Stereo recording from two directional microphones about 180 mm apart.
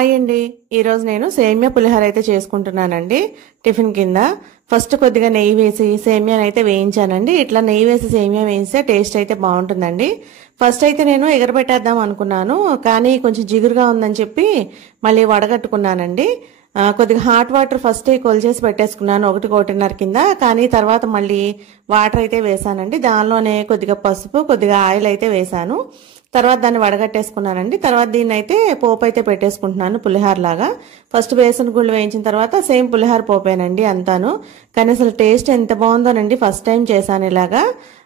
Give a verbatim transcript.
Hi అండి, ఈరోజు నేను సేమియా పులిహోర అయితే చేసుకుంటున్నానండి టిఫిన్ కింద. ఫస్ట్ కొద్దిగా నెయ్యి వేసి సేమియాని అయితే వేయించానండి. ఇట్లా నెయ్యి వేసి సేమియా వేయిస్తే టేస్ట్ అయితే బాగుంటుందండి. ఫస్ట్ అయితే నేను ఎగరబెట్టేద్దాం అనుకున్నాను, కానీ కొంచెం జిగురుగా ఉందని చెప్పి మళ్ళీ వడగట్టుకున్నానండి. కొద్దిగా హాట్ వాటర్ ఫస్ట్ కొలిచేసి పెట్టేసుకున్నాను ఒకటి ఒకటిన్నర కింద. కానీ తర్వాత మళ్ళీ వాటర్ అయితే వేసానండి. దానిలోనే కొద్దిగా పసుపు, కొద్దిగా ఆయిల్ అయితే వేసాను. తర్వాత దాన్ని వడగట్టేసుకున్నానండి. తర్వాత దీన్ని అయితే పోపు అయితే పెట్టేసుకుంటున్నాను పులిహోర లాగా. ఫస్ట్ బేసన్ గుళ్ళు వేయించిన తర్వాత సేమ్ పులిహోర పోపేనండి అంతాను. కానీ అసలు టేస్ట్ ఎంత బాగుందోనండి, ఫస్ట్ టైం చేశాను ఇలాగా.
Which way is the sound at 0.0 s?
50° right (ahead or behind).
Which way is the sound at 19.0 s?
40° right (ahead or behind).